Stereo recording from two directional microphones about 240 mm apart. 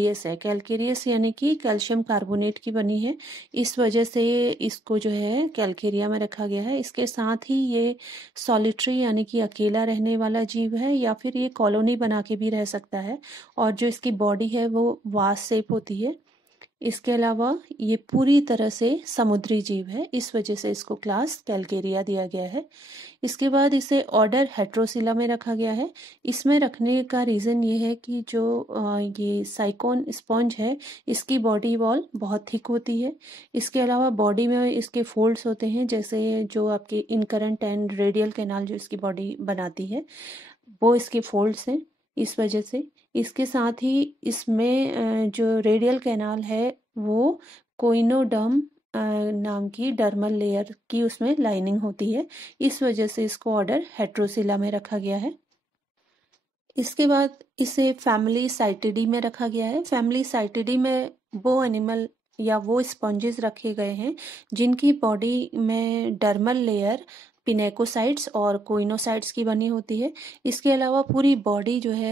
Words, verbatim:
है, कैलकेरियस यानी कि कैल्शियम कार्बोनेट की बनी है, इस वजह से इसको जो है कैलकेरिया में रखा गया है। इसके साथ ही ये सॉलिटरी यानी कि अकेला रहने वाला जीव है, या फिर ये कॉलोनी बना के भी रह सकता है, और जो इसकी बॉडी है वो वास शेप होती है। इसके अलावा ये पूरी तरह से समुद्री जीव है, इस वजह से इसको क्लास कैलकेरिया दिया गया है। इसके बाद इसे ऑर्डर हेट्रोसिला में रखा गया है। इसमें रखने का रीज़न ये है कि जो ये साइकोन स्पॉन्ज है इसकी बॉडी वॉल बहुत थिक होती है। इसके अलावा बॉडी में इसके फोल्ड्स होते हैं, जैसे जो आपके इनकरेंट एंड रेडियल कैनाल जो इसकी बॉडी बनाती है वो इसके फोल्ड्स हैं, इस वजह से। इसके साथ ही इसमें जो रेडियल कैनाल है वो कोइनोडर्म नाम की डर्मल लेयर की उसमें लाइनिंग होती है, इस वजह से इसको ऑर्डर हेट्रोसिला में रखा गया है। इसके बाद इसे फैमिली साइटिडी में रखा गया है। फैमिली साइटिडी में वो एनिमल या वो स्पॉन्जेस रखे गए हैं जिनकी बॉडी में डर्मल लेयर पिनेकोसाइट्स और कोइनोसाइट्स की बनी होती है। इसके अलावा पूरी बॉडी जो है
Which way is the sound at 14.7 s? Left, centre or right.
Right.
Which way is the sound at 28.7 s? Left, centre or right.
Centre.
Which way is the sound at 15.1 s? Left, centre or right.
Centre.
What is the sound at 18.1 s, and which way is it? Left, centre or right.
Speech, centre.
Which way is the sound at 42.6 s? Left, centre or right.
Centre.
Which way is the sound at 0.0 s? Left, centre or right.
Centre.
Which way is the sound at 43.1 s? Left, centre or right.
Centre.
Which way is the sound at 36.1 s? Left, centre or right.
Centre.